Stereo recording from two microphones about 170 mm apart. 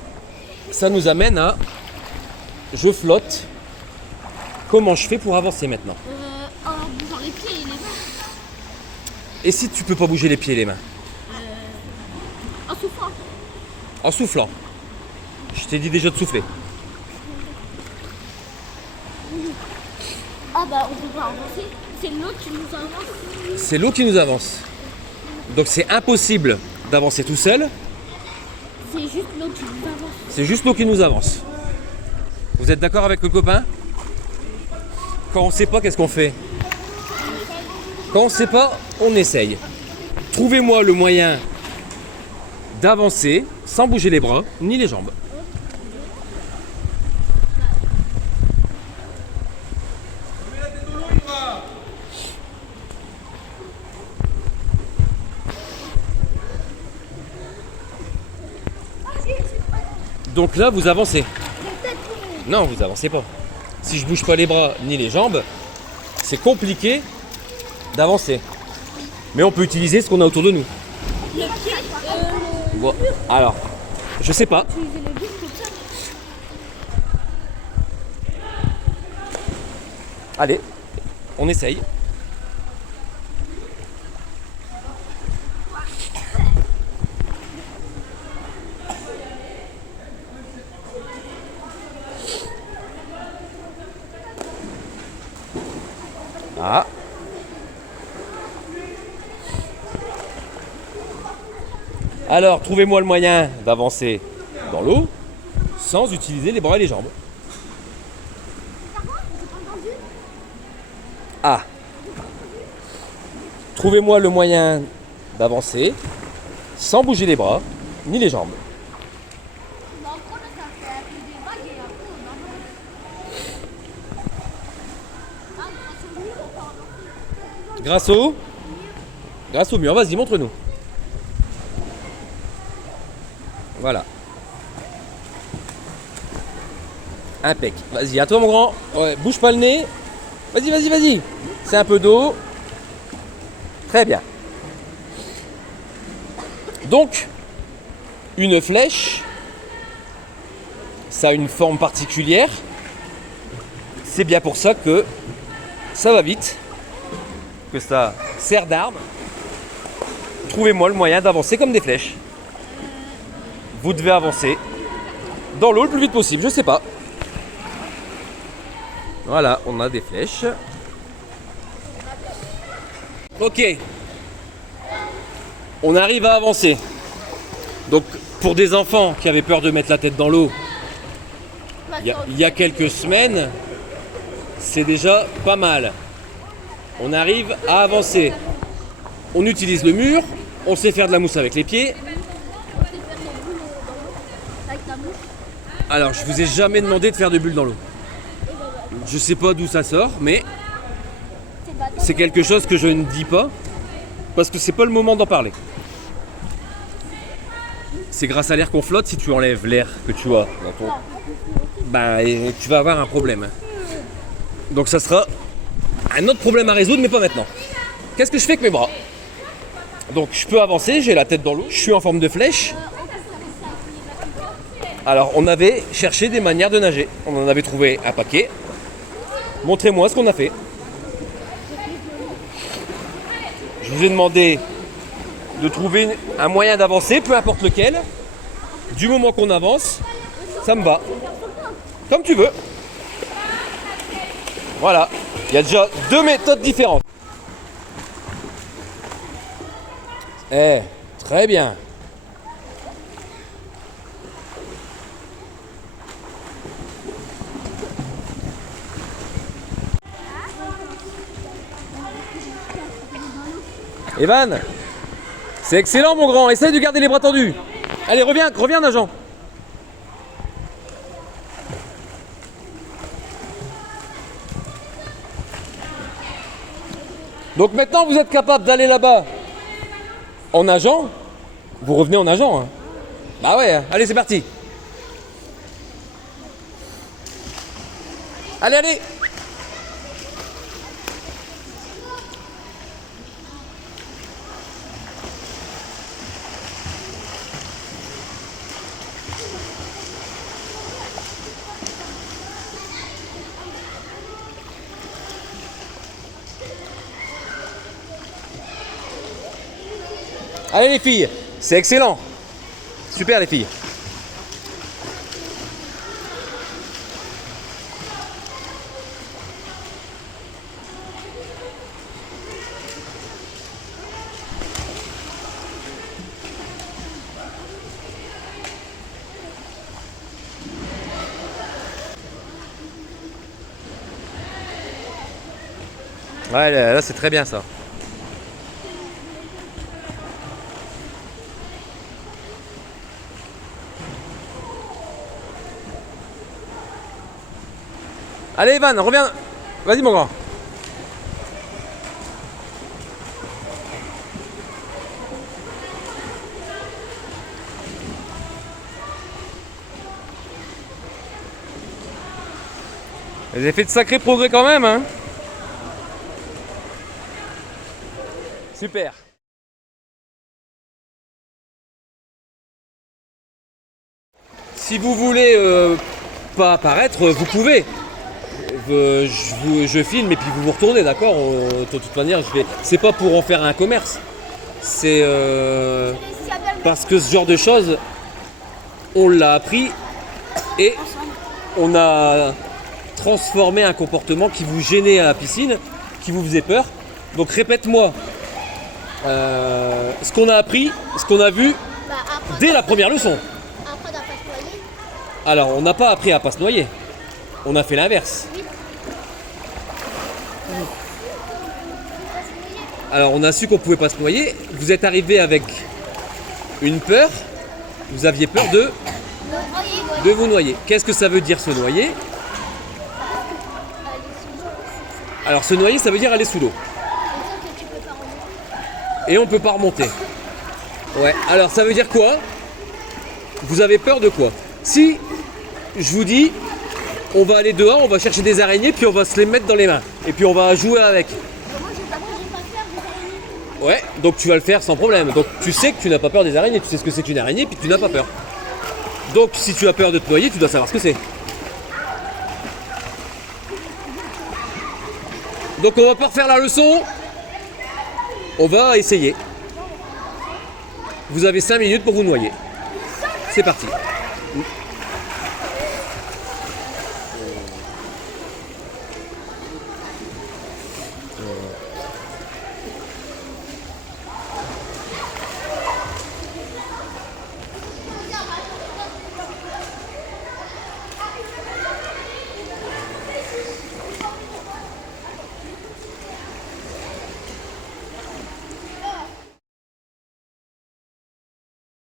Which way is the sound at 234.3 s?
45° right (ahead or behind).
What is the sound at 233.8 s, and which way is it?
Speech, 40° right (ahead or behind).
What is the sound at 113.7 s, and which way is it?
A man's voice, 30° right (ahead or behind).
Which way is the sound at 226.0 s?
80° right.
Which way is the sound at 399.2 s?
50° left (ahead or behind).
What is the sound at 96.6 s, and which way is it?
Speech, 15° right (ahead or behind).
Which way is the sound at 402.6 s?
50° left (ahead or behind).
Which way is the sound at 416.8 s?
55° left (ahead or behind).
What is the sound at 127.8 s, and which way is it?
A man's voice, 30° right (ahead or behind).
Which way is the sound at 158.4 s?
35° right (ahead or behind).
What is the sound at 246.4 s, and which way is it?
A man's voice, 25° right (ahead or behind).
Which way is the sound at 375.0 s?
45° left (ahead or behind).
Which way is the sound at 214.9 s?
45° right (ahead or behind).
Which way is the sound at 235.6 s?
20° right (ahead or behind).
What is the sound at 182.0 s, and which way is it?
Speech, 50° right (ahead or behind).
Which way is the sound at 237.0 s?
65° right (ahead or behind).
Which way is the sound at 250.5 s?
25° right (ahead or behind).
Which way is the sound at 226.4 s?
55° right (ahead or behind).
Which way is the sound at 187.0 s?
45° right (ahead or behind).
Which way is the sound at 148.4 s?
30° right (ahead or behind).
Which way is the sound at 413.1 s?
60° left (ahead or behind).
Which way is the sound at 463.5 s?
65° left (ahead or behind).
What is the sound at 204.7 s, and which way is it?
Speech, 60° right (ahead or behind).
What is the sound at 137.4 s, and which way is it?
Speech, 15° right (ahead or behind).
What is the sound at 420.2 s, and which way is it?
A man's voice, 60° left (ahead or behind).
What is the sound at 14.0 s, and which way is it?
Speech, 90° right.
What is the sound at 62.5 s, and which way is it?
Speech, 40° right (ahead or behind).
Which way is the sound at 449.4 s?
55° left (ahead or behind).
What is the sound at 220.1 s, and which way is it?
A man's voice, 55° right (ahead or behind).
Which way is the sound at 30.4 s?
90° right.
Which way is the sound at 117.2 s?
30° right (ahead or behind).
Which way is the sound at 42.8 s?
70° right (ahead or behind).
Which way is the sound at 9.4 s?
60° right (ahead or behind).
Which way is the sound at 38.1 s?
85° right.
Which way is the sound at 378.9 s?
55° left (ahead or behind).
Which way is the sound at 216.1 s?
70° right (ahead or behind).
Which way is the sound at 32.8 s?
80° right.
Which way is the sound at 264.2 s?
15° right (ahead or behind).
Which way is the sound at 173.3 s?
50° right (ahead or behind).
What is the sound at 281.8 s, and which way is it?
A man's voice, 25° right (ahead or behind).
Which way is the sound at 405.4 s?
40° left (ahead or behind).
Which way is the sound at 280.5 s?
25° right (ahead or behind).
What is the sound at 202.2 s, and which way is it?
Speech, 60° right (ahead or behind).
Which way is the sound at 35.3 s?
70° right (ahead or behind).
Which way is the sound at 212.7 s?
75° right (ahead or behind).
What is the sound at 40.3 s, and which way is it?
Speech, 65° right (ahead or behind).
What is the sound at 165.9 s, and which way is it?
A man's voice, 35° right (ahead or behind).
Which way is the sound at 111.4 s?
10° right (ahead or behind).